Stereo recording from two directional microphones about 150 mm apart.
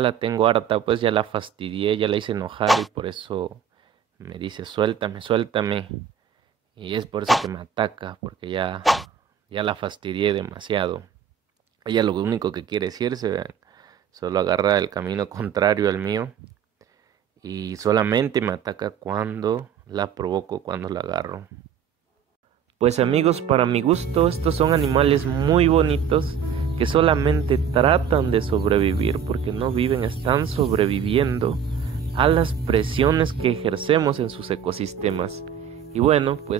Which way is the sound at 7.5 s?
35° right (ahead or behind).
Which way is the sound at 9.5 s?
35° right (ahead or behind).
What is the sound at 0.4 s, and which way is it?
Speech, 35° right (ahead or behind).